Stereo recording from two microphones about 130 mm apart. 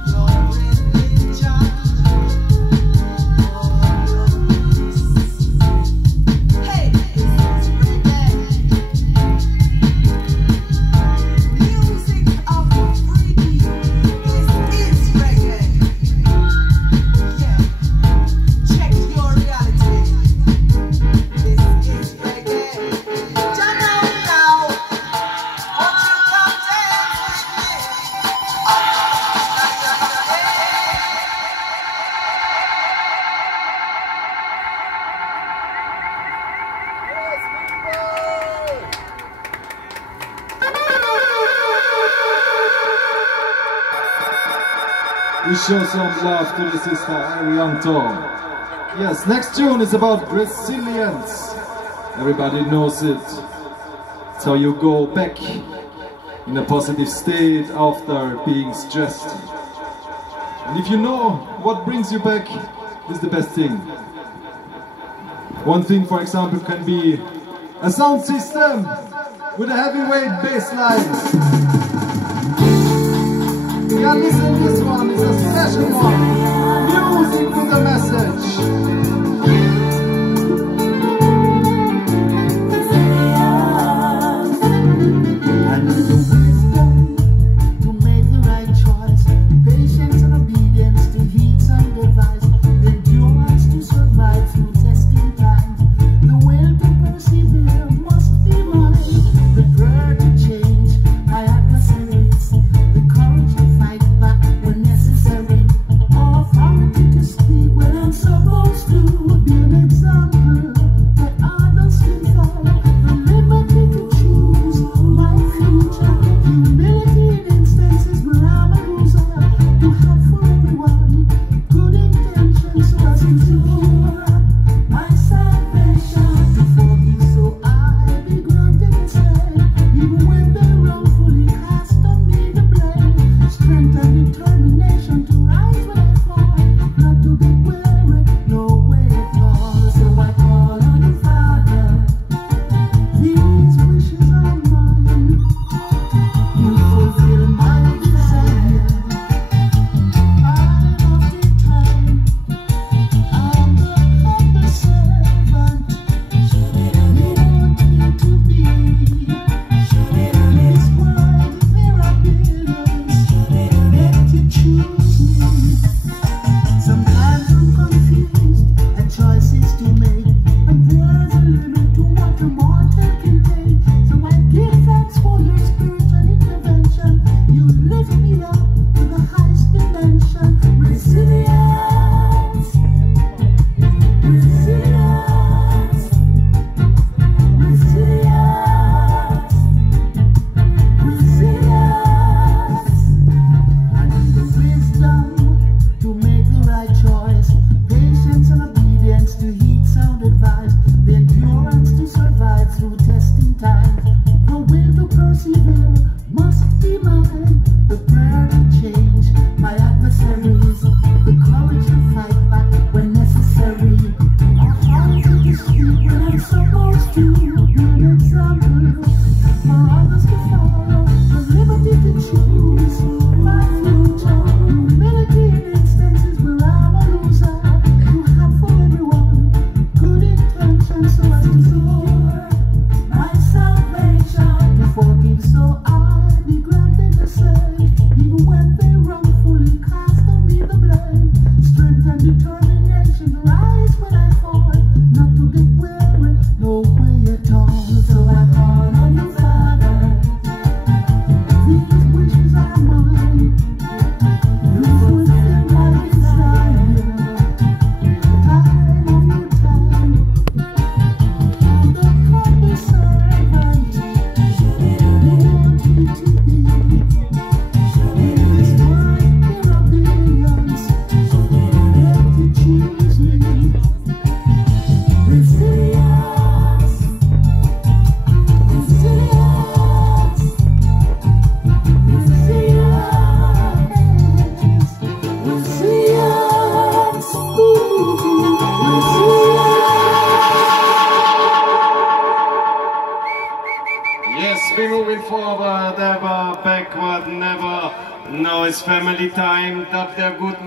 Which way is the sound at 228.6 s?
25° right (ahead or behind).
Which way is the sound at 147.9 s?
Centre (ahead or behind).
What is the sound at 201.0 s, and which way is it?
Music, 25° right (ahead or behind).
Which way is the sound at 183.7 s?
30° right (ahead or behind).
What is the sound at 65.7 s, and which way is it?
Speech, 25° right (ahead or behind).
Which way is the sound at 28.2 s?
25° right (ahead or behind).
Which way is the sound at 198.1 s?
25° right (ahead or behind).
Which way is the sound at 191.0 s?
25° right (ahead or behind).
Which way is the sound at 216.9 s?
25° right (ahead or behind).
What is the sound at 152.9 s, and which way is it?
Music, 45° left (ahead or behind).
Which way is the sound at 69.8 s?
30° right (ahead or behind).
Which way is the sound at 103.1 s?
25° right (ahead or behind).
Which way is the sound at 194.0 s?
25° right (ahead or behind).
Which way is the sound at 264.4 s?
45° right (ahead or behind).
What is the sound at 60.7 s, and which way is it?
Speech, 30° right (ahead or behind).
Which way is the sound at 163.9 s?
55° right (ahead or behind).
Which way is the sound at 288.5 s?
25° right (ahead or behind).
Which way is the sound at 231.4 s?
25° right (ahead or behind).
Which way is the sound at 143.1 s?
25° right (ahead or behind).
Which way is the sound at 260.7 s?
35° right (ahead or behind).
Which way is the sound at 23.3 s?
25° right (ahead or behind).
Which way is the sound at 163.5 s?
40° right (ahead or behind).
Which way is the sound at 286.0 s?
25° right (ahead or behind).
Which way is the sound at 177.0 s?
25° right (ahead or behind).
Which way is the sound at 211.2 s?
25° right (ahead or behind).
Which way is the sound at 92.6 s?
25° right (ahead or behind).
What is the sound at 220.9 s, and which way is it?
Music, 25° right (ahead or behind).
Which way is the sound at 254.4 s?
25° right (ahead or behind).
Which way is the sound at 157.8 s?
25° left (ahead or behind).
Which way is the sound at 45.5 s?
30° right (ahead or behind).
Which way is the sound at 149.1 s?
20° left (ahead or behind).